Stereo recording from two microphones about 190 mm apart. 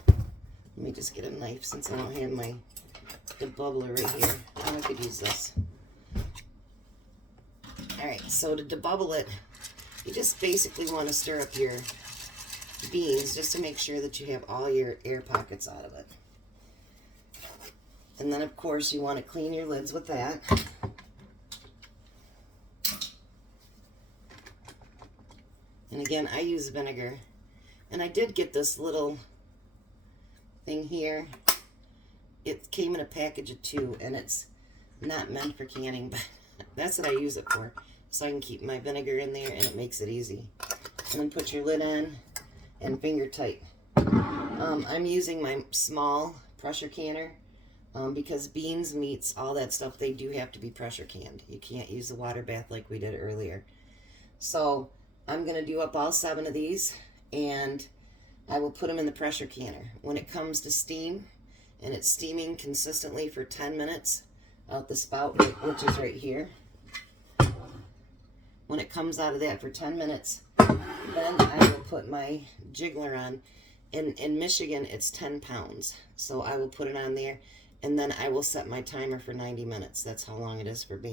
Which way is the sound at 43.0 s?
30° right (ahead or behind).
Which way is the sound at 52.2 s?
30° right (ahead or behind).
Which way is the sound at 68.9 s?
35° right (ahead or behind).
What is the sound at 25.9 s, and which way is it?
Speech, 35° right (ahead or behind).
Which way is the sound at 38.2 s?
35° right (ahead or behind).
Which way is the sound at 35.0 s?
30° right (ahead or behind).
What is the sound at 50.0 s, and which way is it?
Speech, 35° right (ahead or behind).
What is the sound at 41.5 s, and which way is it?
Speech, 25° right (ahead or behind).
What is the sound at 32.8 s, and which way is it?
Speech, 35° right (ahead or behind).